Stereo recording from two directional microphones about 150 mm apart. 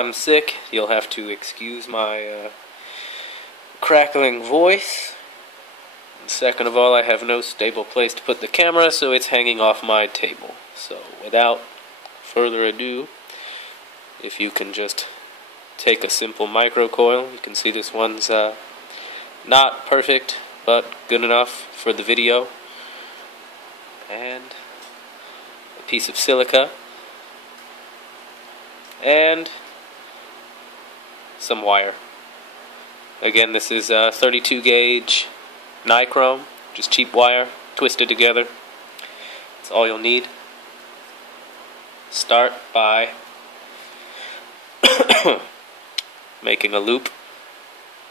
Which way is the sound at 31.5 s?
40° left (ahead or behind).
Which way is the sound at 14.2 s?
45° left (ahead or behind).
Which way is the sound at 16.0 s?
40° left (ahead or behind).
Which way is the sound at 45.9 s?
45° left (ahead or behind).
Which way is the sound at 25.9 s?
40° left (ahead or behind).